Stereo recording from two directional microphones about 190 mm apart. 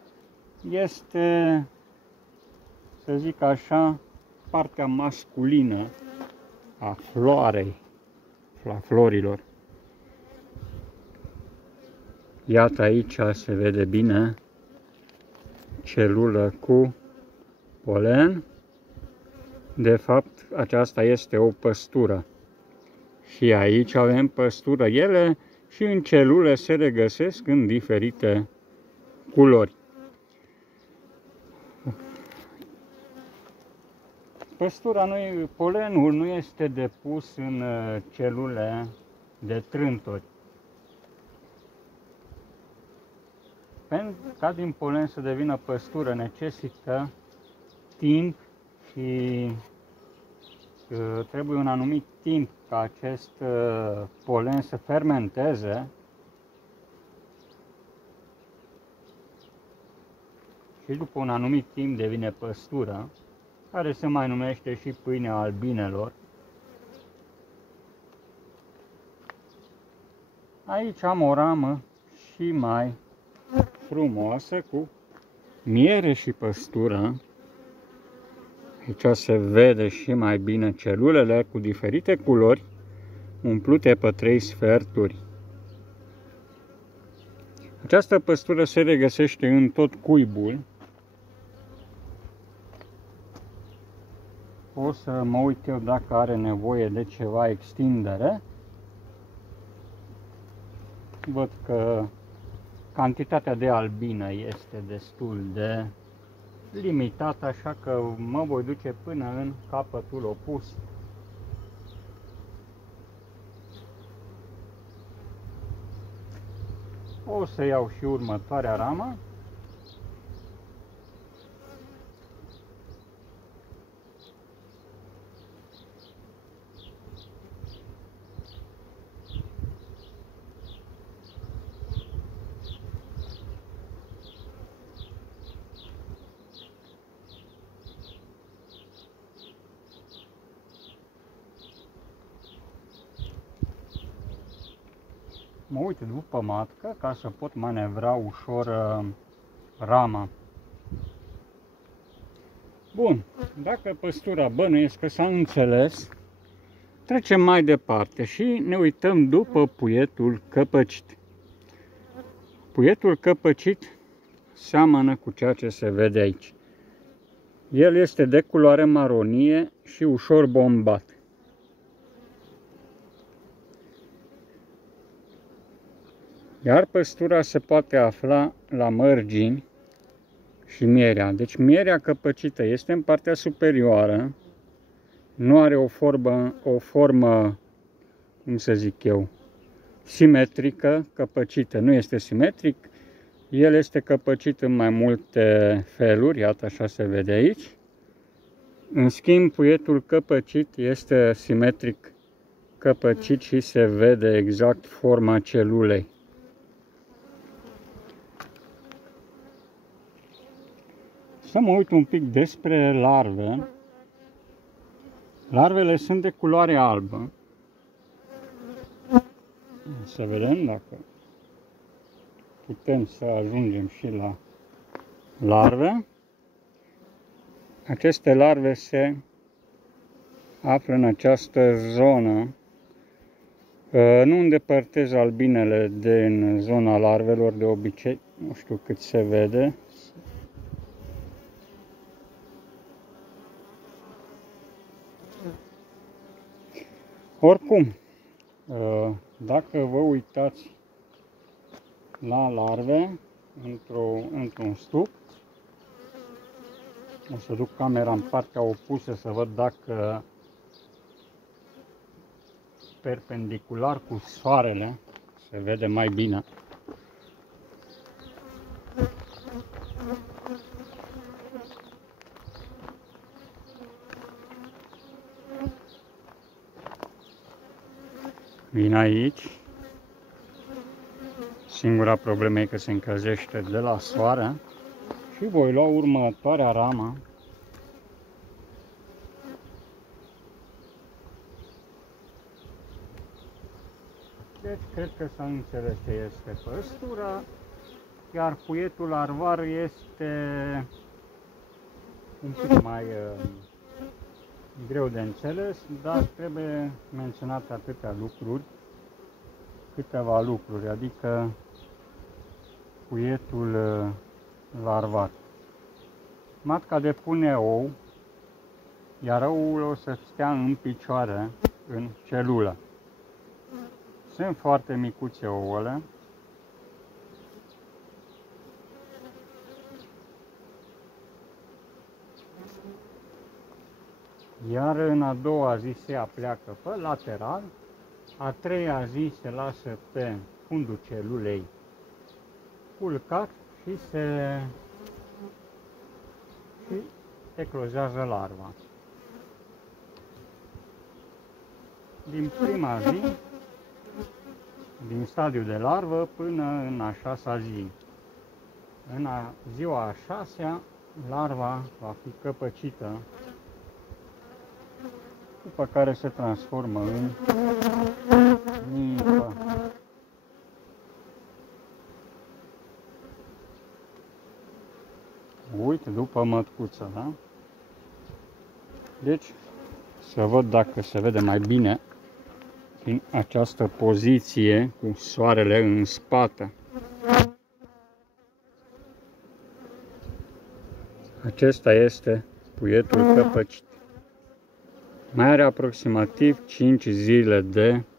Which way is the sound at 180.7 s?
5° left (ahead or behind).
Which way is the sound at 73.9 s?
40° right (ahead or behind).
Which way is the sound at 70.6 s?
10° right (ahead or behind).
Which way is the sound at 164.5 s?
Centre (ahead or behind).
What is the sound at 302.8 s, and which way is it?
Speech, 5° left (ahead or behind).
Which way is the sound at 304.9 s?
10° left (ahead or behind).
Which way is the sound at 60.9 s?
Centre (ahead or behind).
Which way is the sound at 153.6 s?
50° right (ahead or behind).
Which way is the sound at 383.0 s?
35° right (ahead or behind).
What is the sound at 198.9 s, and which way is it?
Speech, centre (ahead or behind).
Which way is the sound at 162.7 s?
Centre (ahead or behind).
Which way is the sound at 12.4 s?
Centre (ahead or behind).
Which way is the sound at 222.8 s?
45° right (ahead or behind).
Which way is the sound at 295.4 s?
Centre (ahead or behind).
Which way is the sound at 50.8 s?
Centre (ahead or behind).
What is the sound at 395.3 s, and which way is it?
Speech, 10° left (ahead or behind).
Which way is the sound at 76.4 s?
10° right (ahead or behind).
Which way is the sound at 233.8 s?
Centre (ahead or behind).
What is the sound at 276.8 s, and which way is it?
Walk, 5° right (ahead or behind).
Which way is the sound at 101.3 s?
25° right (ahead or behind).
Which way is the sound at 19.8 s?
5° left (ahead or behind).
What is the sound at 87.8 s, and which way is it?
Speech, centre (ahead or behind).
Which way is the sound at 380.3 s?
35° right (ahead or behind).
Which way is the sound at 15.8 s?
Centre (ahead or behind).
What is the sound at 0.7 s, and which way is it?
Speech, 30° right (ahead or behind).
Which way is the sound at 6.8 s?
40° right (ahead or behind).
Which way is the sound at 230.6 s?
Centre (ahead or behind).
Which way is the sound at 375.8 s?
10° right (ahead or behind).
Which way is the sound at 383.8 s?
10° right (ahead or behind).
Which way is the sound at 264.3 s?
30° right (ahead or behind).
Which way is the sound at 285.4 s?
50° right (ahead or behind).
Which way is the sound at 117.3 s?
5° right (ahead or behind).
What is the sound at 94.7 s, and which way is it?
Speech, 20° right (ahead or behind).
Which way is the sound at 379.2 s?
20° right (ahead or behind).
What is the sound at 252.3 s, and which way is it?
Speech, 45° right (ahead or behind).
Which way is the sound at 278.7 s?
5° right (ahead or behind).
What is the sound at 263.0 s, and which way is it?
Speech, centre (ahead or behind).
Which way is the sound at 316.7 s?
5° right (ahead or behind).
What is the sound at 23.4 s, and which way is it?
Speech, 5° left (ahead or behind).